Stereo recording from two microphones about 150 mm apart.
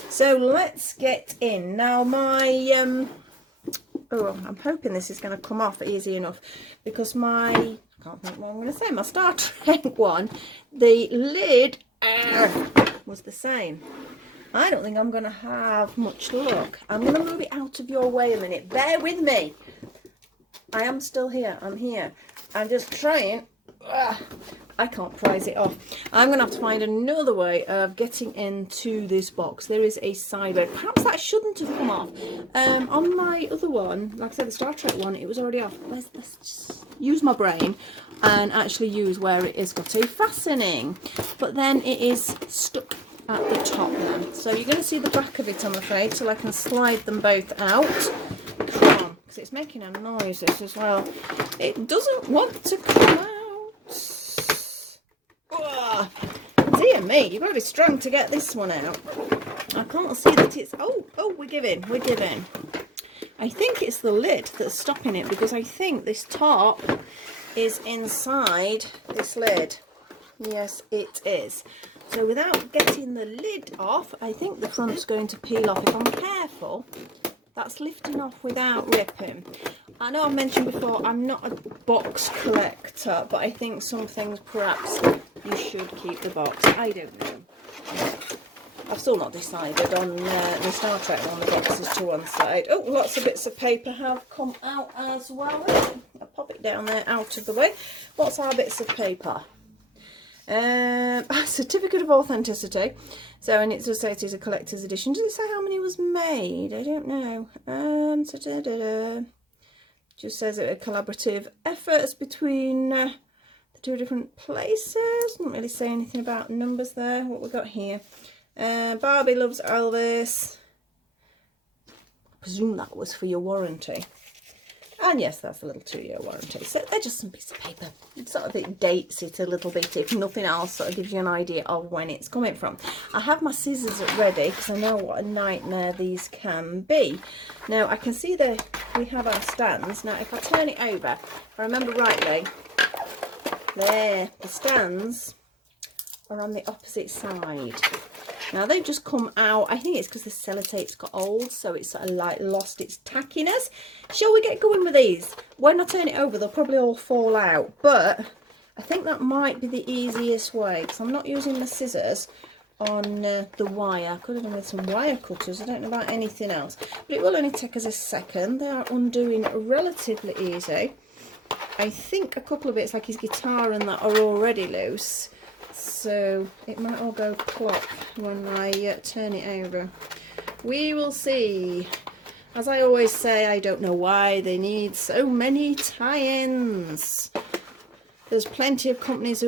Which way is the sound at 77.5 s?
40° right (ahead or behind).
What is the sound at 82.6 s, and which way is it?
Speech, 45° right (ahead or behind).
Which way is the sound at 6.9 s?
50° right (ahead or behind).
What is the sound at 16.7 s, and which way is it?
Speech, 35° right (ahead or behind).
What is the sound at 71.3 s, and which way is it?
Speech, 35° right (ahead or behind).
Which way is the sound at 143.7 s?
35° right (ahead or behind).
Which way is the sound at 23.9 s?
30° right (ahead or behind).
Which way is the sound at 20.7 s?
20° right (ahead or behind).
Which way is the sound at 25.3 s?
50° right (ahead or behind).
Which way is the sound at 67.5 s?
40° right (ahead or behind).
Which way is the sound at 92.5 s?
45° right (ahead or behind).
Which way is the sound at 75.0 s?
35° right (ahead or behind).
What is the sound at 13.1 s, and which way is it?
Speech, 55° right (ahead or behind).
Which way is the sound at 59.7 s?
55° right (ahead or behind).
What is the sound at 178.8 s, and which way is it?
Speech, 60° right (ahead or behind).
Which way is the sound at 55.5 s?
45° right (ahead or behind).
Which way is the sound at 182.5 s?
60° right (ahead or behind).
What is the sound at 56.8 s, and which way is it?
Speech, 50° right (ahead or behind).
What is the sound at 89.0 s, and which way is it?
Speech, 40° right (ahead or behind).